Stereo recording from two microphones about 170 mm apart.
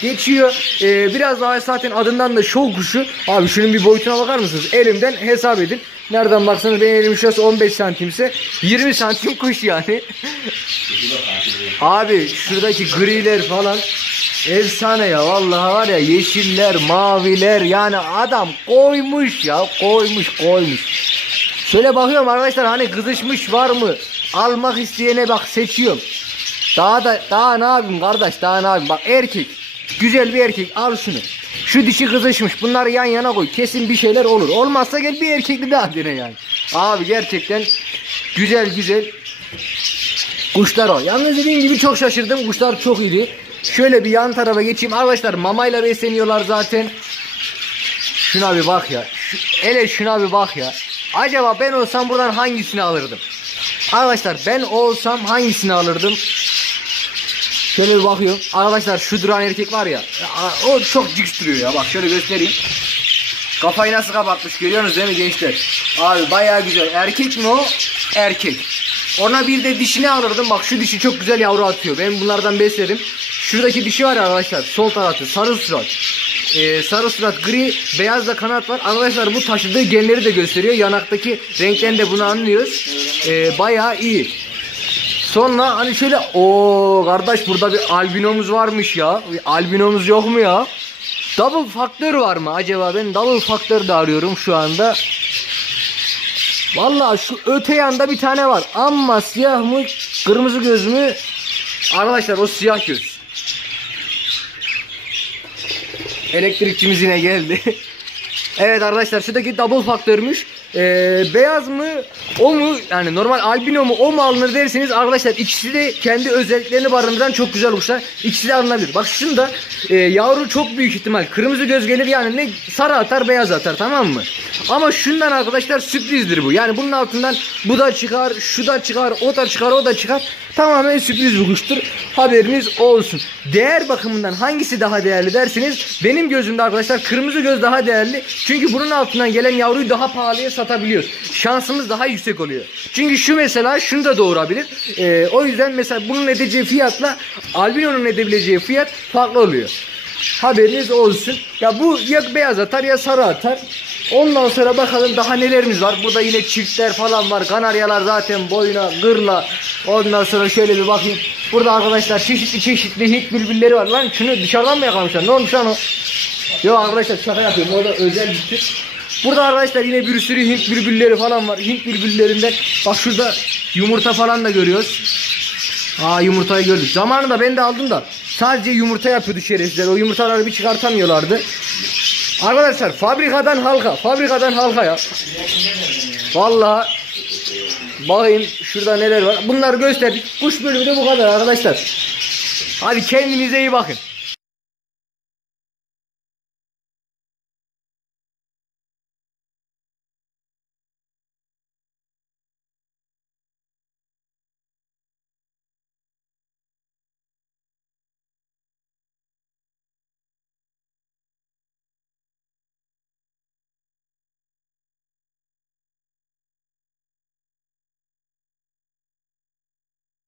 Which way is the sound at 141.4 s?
10° right (ahead or behind).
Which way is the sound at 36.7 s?
10° left (ahead or behind).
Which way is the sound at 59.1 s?
10° right (ahead or behind).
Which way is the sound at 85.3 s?
5° right (ahead or behind).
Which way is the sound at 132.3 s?
5° right (ahead or behind).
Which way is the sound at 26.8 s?
20° right (ahead or behind).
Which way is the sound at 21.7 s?
25° right (ahead or behind).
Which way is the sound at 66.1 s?
15° right (ahead or behind).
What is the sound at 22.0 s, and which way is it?
Speech, 15° right (ahead or behind).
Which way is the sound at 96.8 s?
35° right (ahead or behind).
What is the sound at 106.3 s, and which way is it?
Speech, 25° right (ahead or behind).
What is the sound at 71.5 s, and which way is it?
Speech, 5° left (ahead or behind).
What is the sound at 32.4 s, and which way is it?
Speech, 5° right (ahead or behind).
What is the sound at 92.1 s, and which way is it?
Speech, 10° left (ahead or behind).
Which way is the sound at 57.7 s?
35° right (ahead or behind).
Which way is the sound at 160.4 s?
25° right (ahead or behind).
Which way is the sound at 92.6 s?
Centre (ahead or behind).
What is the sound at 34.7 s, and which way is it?
Speech, 15° right (ahead or behind).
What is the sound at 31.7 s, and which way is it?
Speech, 20° right (ahead or behind).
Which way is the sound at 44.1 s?
15° right (ahead or behind).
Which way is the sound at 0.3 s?
10° right (ahead or behind).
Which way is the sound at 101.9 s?
Centre (ahead or behind).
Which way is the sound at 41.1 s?
35° right (ahead or behind).